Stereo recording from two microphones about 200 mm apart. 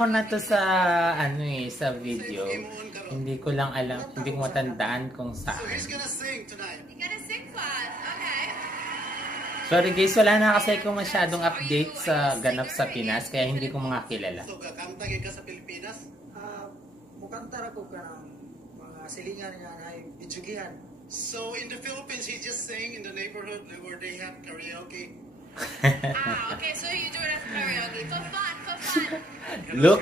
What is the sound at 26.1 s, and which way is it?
A woman's voice, 45° right (ahead or behind).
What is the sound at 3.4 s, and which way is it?
Speech, centre (ahead or behind).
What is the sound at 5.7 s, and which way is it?
A woman's voice, 40° right (ahead or behind).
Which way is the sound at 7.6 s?
40° right (ahead or behind).